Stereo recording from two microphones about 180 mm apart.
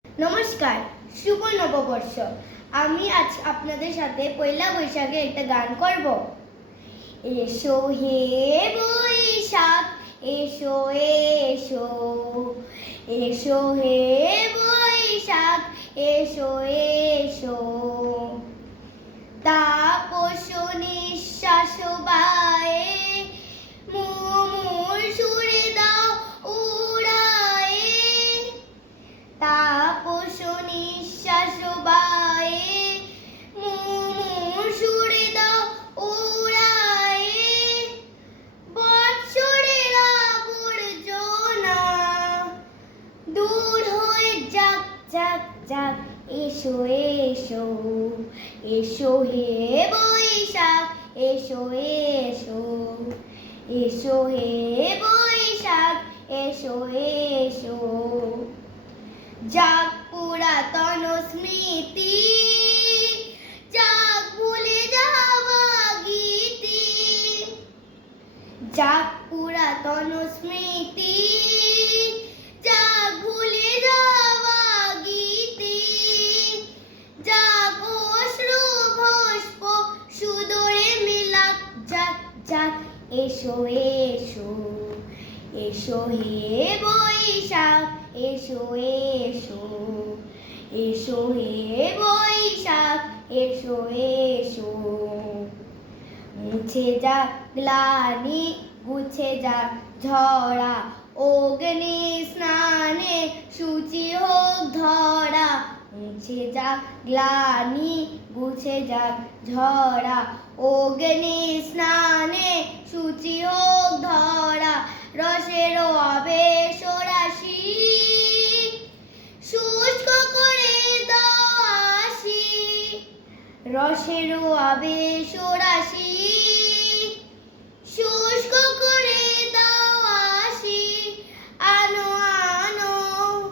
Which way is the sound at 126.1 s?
15° left (ahead or behind).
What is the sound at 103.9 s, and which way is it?
Child singing, 15° left (ahead or behind).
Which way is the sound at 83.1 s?
15° left (ahead or behind).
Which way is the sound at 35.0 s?
15° left (ahead or behind).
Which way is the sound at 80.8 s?
15° left (ahead or behind).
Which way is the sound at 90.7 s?
15° left (ahead or behind).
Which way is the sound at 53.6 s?
15° left (ahead or behind).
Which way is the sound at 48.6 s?
15° left (ahead or behind).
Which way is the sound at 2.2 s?
10° left (ahead or behind).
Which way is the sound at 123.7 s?
10° left (ahead or behind).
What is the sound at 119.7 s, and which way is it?
Child singing, 15° left (ahead or behind).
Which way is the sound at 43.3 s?
15° left (ahead or behind).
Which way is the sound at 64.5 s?
15° left (ahead or behind).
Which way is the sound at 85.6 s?
15° left (ahead or behind).